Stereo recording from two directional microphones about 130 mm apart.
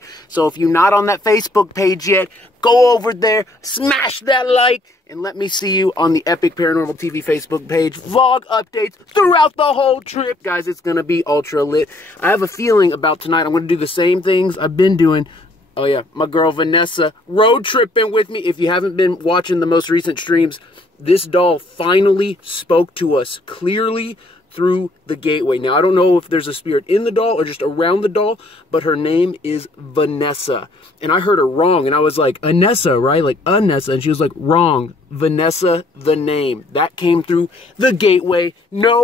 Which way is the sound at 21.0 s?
50° left (ahead or behind).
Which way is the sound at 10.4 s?
20° left (ahead or behind).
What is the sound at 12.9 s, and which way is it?
Speech, 45° left (ahead or behind).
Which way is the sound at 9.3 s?
40° left (ahead or behind).